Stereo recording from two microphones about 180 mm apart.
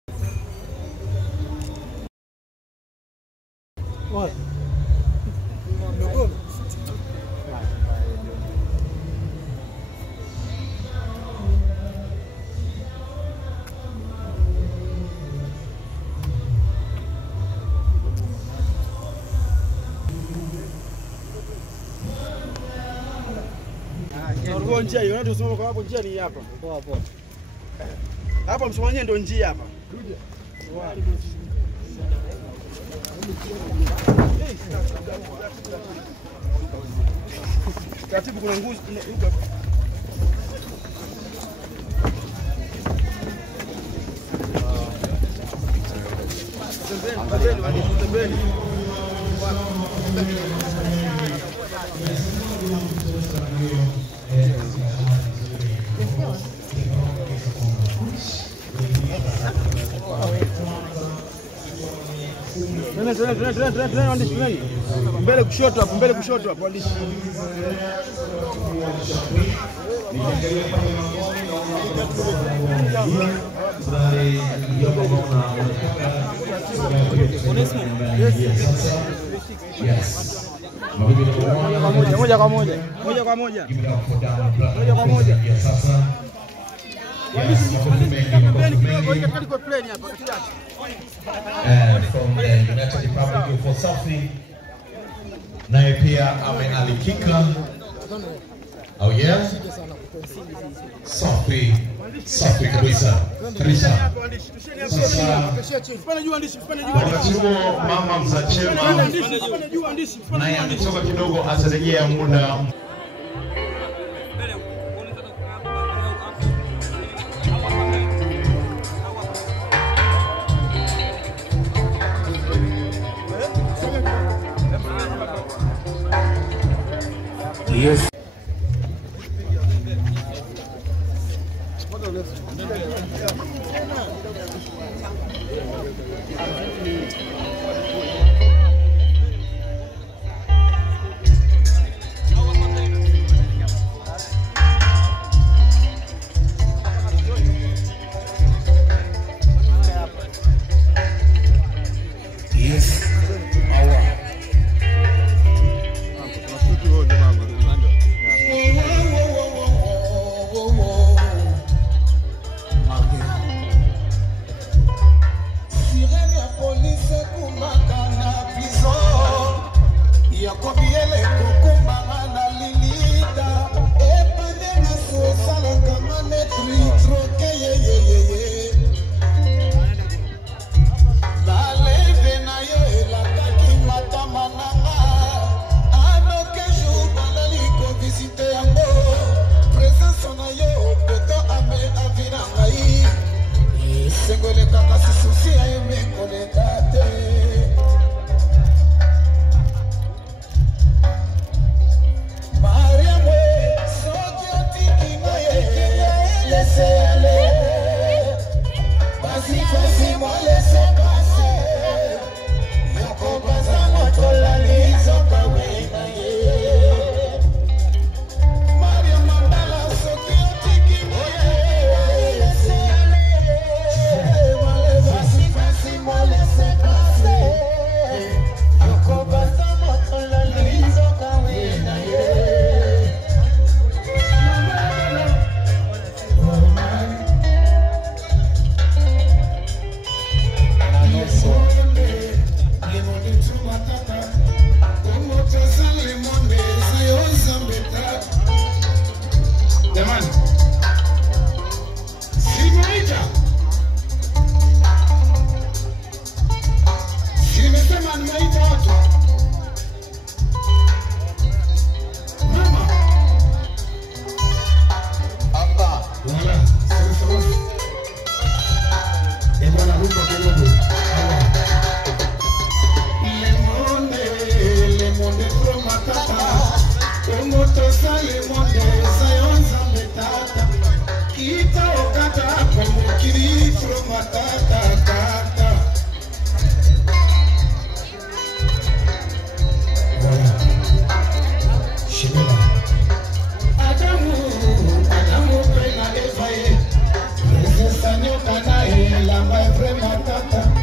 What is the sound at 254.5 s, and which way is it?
Music, 20° left (ahead or behind).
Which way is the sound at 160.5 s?
5° right (ahead or behind).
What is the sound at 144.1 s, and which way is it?
Music, 15° right (ahead or behind).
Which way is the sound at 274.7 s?
20° left (ahead or behind).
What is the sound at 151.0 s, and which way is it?
Music, 60° right (ahead or behind).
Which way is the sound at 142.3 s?
60° right (ahead or behind).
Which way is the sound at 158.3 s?
45° right (ahead or behind).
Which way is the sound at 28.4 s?
40° right (ahead or behind).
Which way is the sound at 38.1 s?
55° right (ahead or behind).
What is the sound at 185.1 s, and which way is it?
Music, 10° left (ahead or behind).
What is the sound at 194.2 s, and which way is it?
Music, 10° left (ahead or behind).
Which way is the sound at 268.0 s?
20° left (ahead or behind).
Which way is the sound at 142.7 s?
45° right (ahead or behind).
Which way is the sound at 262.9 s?
20° left (ahead or behind).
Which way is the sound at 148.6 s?
65° right (ahead or behind).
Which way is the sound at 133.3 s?
15° right (ahead or behind).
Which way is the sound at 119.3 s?
30° left (ahead or behind).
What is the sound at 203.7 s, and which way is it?
Music, 10° left (ahead or behind).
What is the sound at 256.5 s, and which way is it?
Music, 20° left (ahead or behind).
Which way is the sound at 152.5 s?
60° right (ahead or behind).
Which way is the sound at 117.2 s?
30° left (ahead or behind).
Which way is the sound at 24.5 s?
40° right (ahead or behind).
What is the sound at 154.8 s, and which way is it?
Music, 45° right (ahead or behind).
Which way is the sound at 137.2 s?
55° right (ahead or behind).